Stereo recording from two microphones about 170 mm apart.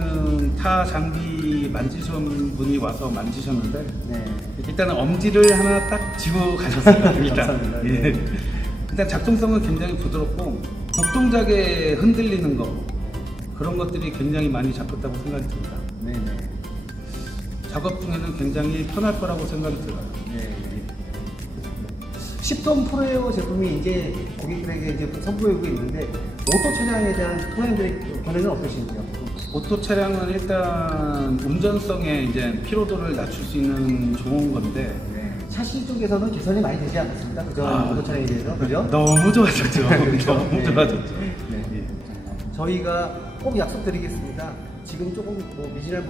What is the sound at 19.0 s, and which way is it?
A man's voice, 10° left (ahead or behind).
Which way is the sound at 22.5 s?
15° left (ahead or behind).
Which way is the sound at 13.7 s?
Centre (ahead or behind).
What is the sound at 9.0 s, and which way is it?
Speech, centre (ahead or behind).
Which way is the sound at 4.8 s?
Centre (ahead or behind).